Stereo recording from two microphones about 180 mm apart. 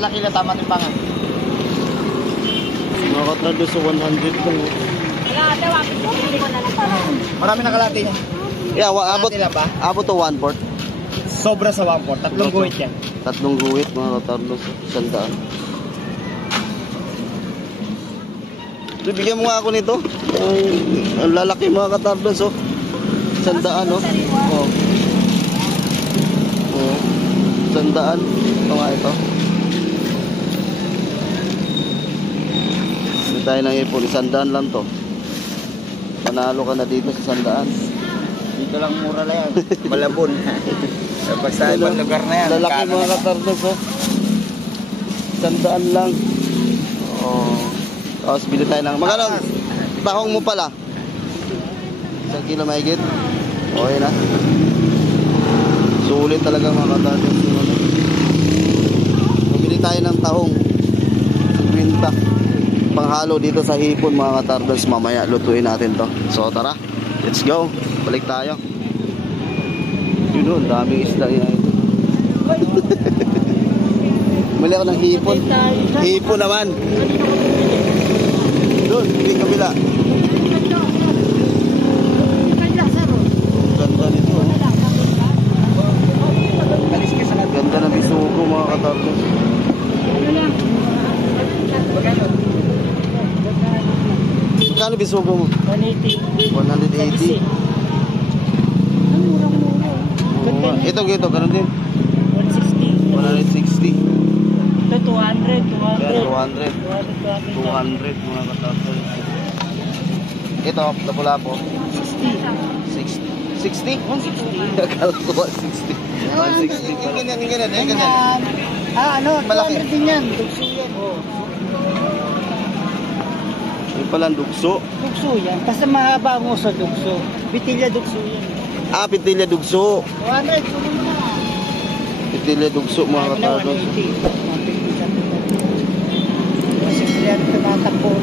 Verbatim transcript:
Laki na tama timbangan. Nakatado sa one hundred lang. Wala, tawagin ko. Marami nakalati niya. Yeah, abot, abot to one fourth. Sobra sa one fourth. Tatlong guhit yan. Tatlong guhit mga katardo sa sandaan. So, bigyan mo nga ako nito. Ang, ang lalaki mga katardo. So, sandaan, no? Oh. Oh. Sandaan. Ito nga ito. Hindi tayo nang ipon. Sandaan lang to. Panalo ka na dito sa sandaan. Dito lang mura na yan. Malabon. Pag sa ibang lugar na yan. Lalaki mga katardos, oh. Sandaan lang. Oh. Tapos bili tayo ng magkano? Tahong mo pala. Isang kilo mahigit. Okay na. Sulit talaga mga katardos. So, bili tayo ng tahong. Kwinta. Panghalo dito sa hipon mga katardos. Mamaya lutuin natin to. So tara. Let's go. Balik tayo. Yun doon, daming isda yan. Mali ako ng hipon. Hipon naman. Doon, hindi kabila. Ganda nito. Ganda na bisugo mga katardos. Magkano bisugo mo? one eighty. one eighty. Oh, ito, ito, ganun din. one sixty. one sixty. Ito, two hundred, two hundred. two hundred. two hundred, mga katardos. Ito, lapu-lapo. sixty. sixty? one sixty. Akala ko one sixty. one sixty. Ganyan, ganyan, ganyan. Ah, ano, two hundred din yan. Dugso yan. Yung palang dugso. Dugso yan. Basta mahaba mo sa dugso. Bitilya dugso yan. Ah, pitilya dugso. two hundred, kuno mo na. Pitilya dugso mga katardos. one eighty. one sixty yan tumatakbo.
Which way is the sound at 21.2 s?
Centre (ahead or behind).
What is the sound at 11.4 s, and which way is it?
Speech, 35° right (ahead or behind).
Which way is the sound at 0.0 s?
30° left (ahead or behind).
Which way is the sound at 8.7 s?
5° right (ahead or behind).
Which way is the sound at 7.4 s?
25° right (ahead or behind).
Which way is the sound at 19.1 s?
Centre (ahead or behind).